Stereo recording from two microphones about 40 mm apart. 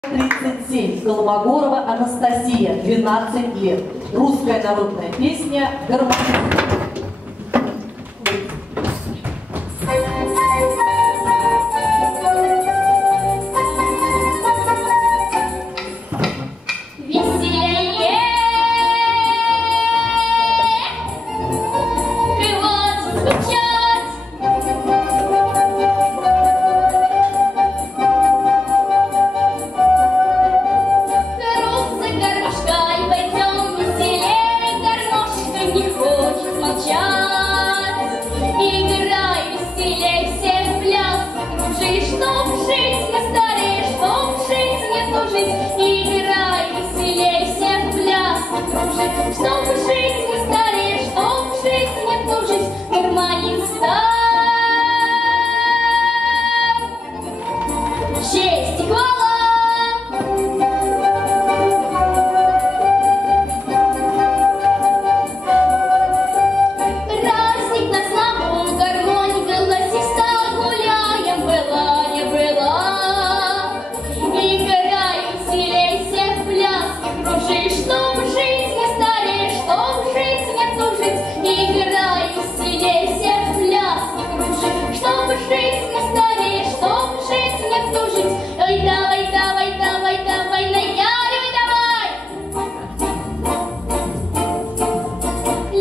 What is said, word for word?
тридцать семь. Колмогорова Анастасия, двенадцать лет. Русская народная песня «Гармонист». Чтобы жить не стареешь, чтобы жить не тужить, гармонистом. Честь и хвала. Праздник над славом, гармонь голосиста, гуляем, была, не была. Играй, веселейся в пляс, кружи, чтобы жить. Чтобы жить не стареешь, чтобы жить не тужить. Ой, давай, давай, давай, давай, наяривай, давай.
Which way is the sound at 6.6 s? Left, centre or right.
Right.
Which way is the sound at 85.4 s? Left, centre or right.
Centre.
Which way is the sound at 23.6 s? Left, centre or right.
Centre.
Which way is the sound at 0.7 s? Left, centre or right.
Centre.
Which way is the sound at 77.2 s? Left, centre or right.
Centre.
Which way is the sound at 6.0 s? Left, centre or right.
Right.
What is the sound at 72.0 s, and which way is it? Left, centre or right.
Music, centre.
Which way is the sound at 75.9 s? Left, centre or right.
Centre.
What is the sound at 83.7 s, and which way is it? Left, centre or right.
Music, centre.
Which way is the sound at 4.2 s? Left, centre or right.
Centre.